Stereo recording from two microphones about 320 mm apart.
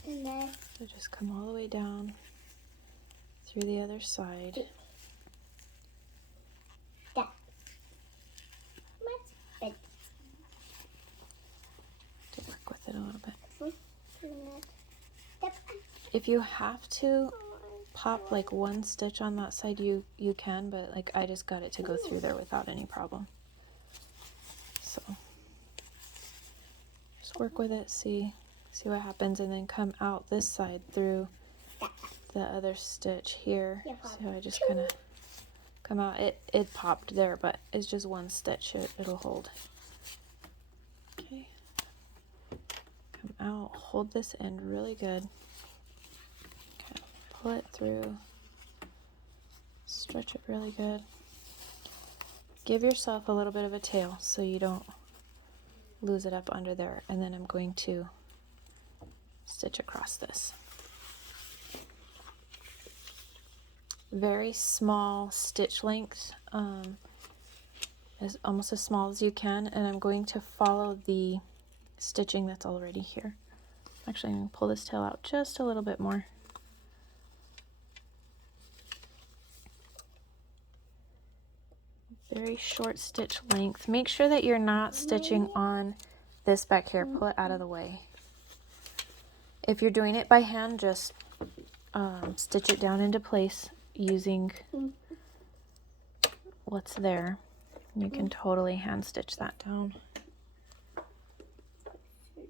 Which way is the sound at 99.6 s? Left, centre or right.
Right.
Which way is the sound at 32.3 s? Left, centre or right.
Centre.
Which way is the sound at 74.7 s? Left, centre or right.
Centre.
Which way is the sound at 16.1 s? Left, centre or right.
Centre.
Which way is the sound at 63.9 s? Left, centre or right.
Centre.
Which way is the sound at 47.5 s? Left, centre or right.
Centre.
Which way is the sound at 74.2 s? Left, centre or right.
Centre.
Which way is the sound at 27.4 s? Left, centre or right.
Centre.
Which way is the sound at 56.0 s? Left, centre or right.
Centre.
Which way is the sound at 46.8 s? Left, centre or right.
Centre.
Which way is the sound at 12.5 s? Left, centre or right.
Centre.